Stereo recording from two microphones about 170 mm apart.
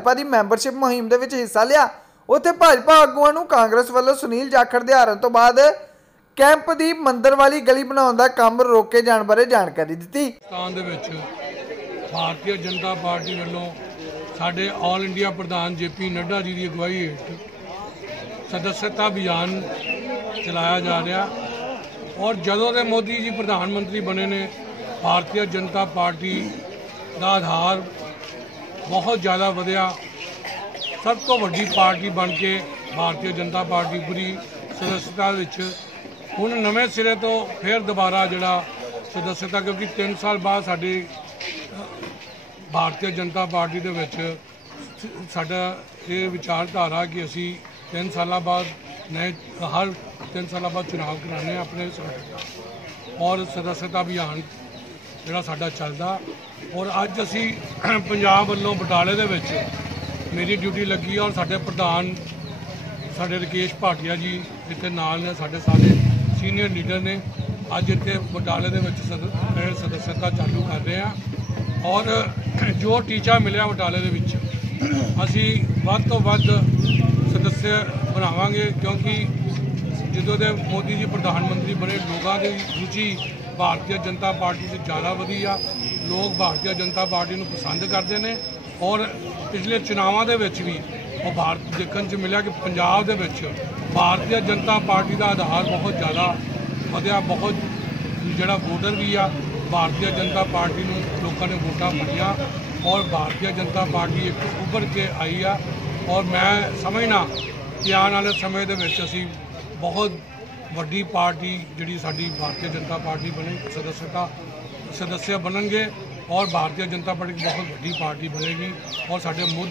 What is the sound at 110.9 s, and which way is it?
Speech, 15° left (ahead or behind).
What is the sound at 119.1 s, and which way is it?
Speech, 15° left (ahead or behind).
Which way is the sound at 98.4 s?
10° left (ahead or behind).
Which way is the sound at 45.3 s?
15° left (ahead or behind).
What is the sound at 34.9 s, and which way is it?
Speech, 15° left (ahead or behind).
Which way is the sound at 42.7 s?
15° left (ahead or behind).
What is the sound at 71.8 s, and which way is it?
Speech, 15° left (ahead or behind).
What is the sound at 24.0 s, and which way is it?
Speech, 10° left (ahead or behind).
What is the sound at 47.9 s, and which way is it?
A man's voice, 10° left (ahead or behind).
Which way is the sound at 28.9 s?
15° left (ahead or behind).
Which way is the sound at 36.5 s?
15° left (ahead or behind).